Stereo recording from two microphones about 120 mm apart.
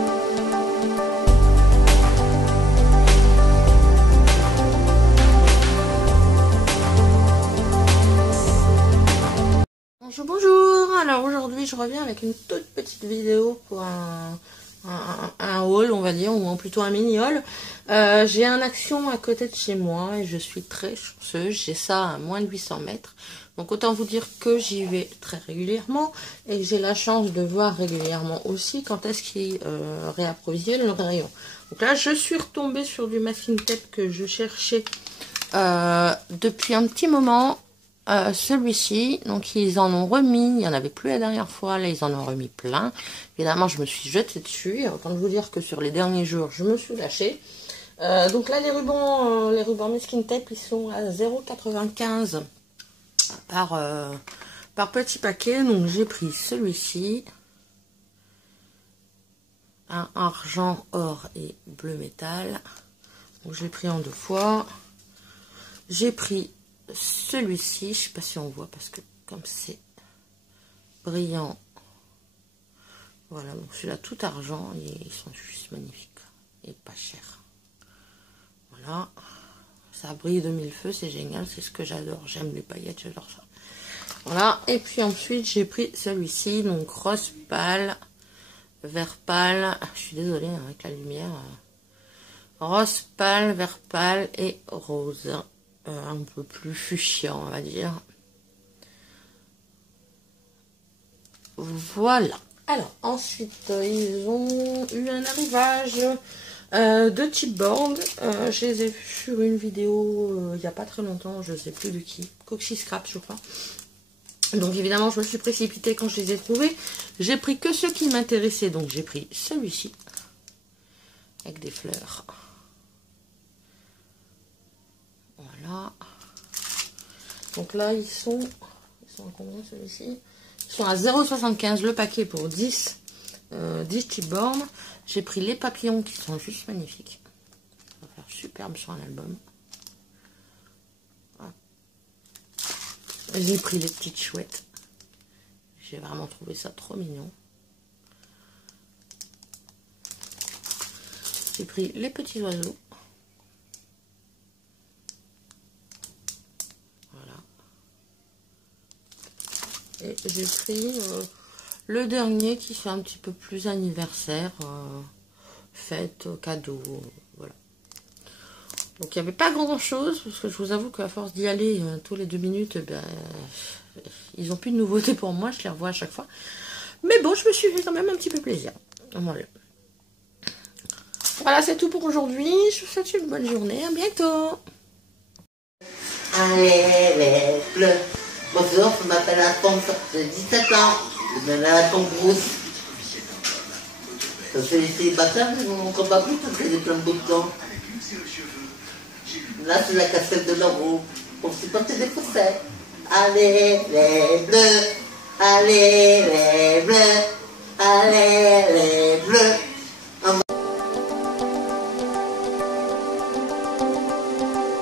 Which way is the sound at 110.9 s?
15° right (ahead or behind).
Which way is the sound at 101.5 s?
Centre (ahead or behind).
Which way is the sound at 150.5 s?
10° right (ahead or behind).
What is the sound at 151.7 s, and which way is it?
Speech, 15° right (ahead or behind).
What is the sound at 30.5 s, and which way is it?
Speech, 50° left (ahead or behind).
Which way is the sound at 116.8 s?
5° right (ahead or behind).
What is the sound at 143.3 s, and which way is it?
Speech, 25° right (ahead or behind).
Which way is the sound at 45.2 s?
25° left (ahead or behind).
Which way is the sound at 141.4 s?
15° right (ahead or behind).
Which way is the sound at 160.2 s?
30° right (ahead or behind).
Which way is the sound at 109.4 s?
Centre (ahead or behind).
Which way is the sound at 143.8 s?
10° right (ahead or behind).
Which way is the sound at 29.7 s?
20° left (ahead or behind).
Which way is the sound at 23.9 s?
5° right (ahead or behind).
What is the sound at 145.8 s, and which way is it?
Speech, 15° right (ahead or behind).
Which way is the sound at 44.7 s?
15° left (ahead or behind).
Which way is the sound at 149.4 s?
20° right (ahead or behind).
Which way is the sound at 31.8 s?
Centre (ahead or behind).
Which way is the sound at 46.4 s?
30° left (ahead or behind).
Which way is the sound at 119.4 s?
5° right (ahead or behind).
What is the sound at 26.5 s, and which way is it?
Speech, 25° left (ahead or behind).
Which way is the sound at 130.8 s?
35° left (ahead or behind).